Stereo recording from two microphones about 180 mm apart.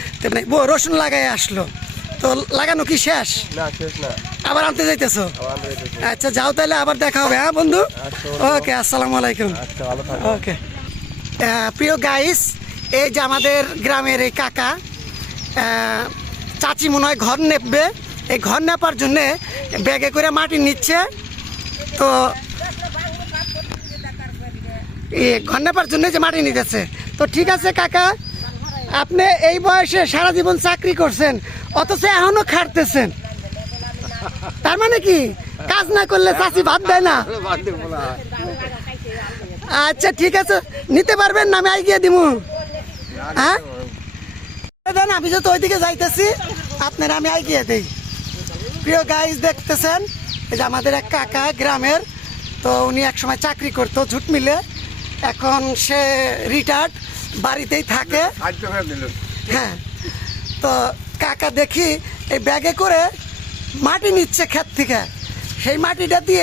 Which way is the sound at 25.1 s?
5° right (ahead or behind).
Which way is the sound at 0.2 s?
Centre (ahead or behind).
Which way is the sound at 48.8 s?
10° left (ahead or behind).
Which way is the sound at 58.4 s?
10° right (ahead or behind).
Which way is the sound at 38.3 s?
60° left (ahead or behind).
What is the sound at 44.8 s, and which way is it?
Speech, 10° left (ahead or behind).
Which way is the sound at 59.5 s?
15° left (ahead or behind).